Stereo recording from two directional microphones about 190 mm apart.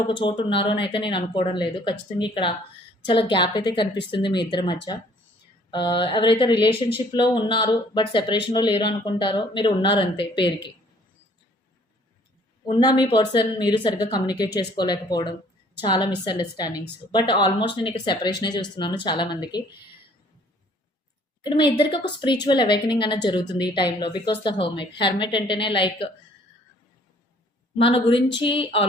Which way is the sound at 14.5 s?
20° left (ahead or behind).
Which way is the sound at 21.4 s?
25° left (ahead or behind).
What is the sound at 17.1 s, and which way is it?
A woman's voice, 25° left (ahead or behind).